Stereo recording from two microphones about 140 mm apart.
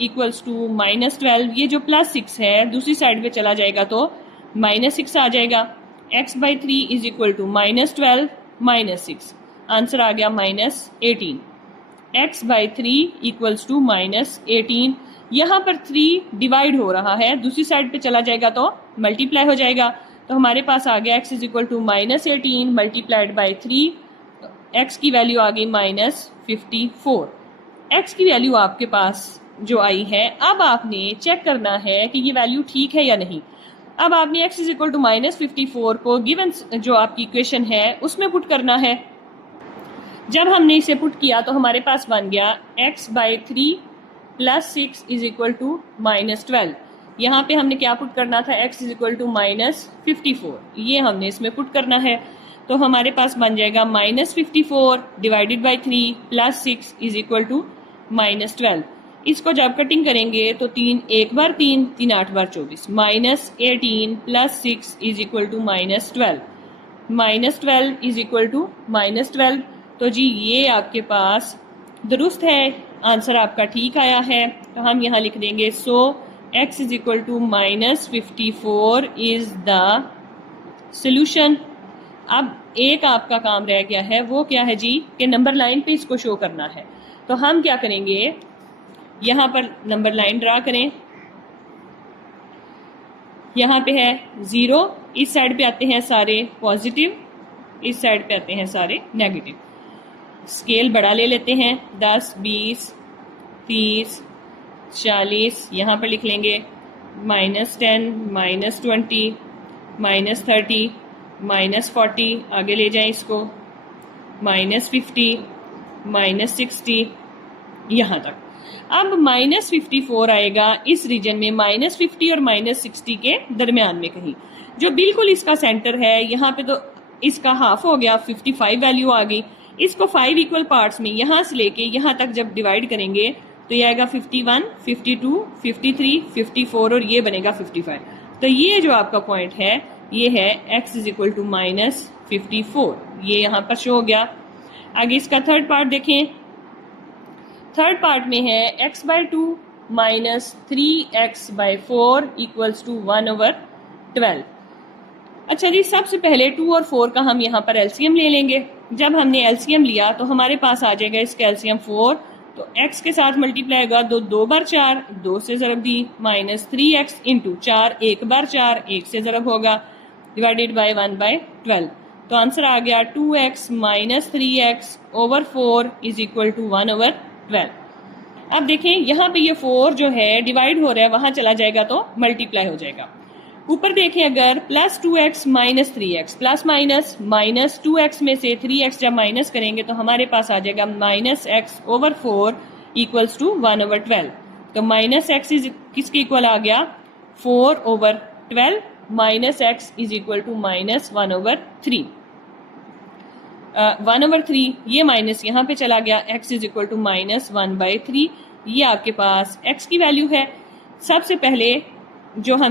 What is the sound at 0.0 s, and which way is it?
A woman's voice, 45° left (ahead or behind).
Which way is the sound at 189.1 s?
50° left (ahead or behind).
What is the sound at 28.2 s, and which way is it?
A woman's voice, 40° left (ahead or behind).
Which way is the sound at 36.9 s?
40° left (ahead or behind).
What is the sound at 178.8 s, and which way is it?
A woman's voice, 45° left (ahead or behind).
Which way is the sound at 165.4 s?
50° left (ahead or behind).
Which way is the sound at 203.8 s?
45° left (ahead or behind).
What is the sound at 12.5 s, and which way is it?
A woman's voice, 40° left (ahead or behind).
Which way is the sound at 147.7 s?
40° left (ahead or behind).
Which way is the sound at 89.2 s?
50° left (ahead or behind).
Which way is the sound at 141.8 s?
55° left (ahead or behind).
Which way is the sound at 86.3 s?
35° left (ahead or behind).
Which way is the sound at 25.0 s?
40° left (ahead or behind).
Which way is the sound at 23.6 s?
30° left (ahead or behind).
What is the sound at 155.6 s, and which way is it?
A woman's voice, 45° left (ahead or behind).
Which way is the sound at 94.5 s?
50° left (ahead or behind).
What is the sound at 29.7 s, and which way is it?
A woman's voice, 45° left (ahead or behind).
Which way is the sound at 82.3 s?
40° left (ahead or behind).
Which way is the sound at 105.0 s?
45° left (ahead or behind).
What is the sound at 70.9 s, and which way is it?
A woman's voice, 40° left (ahead or behind).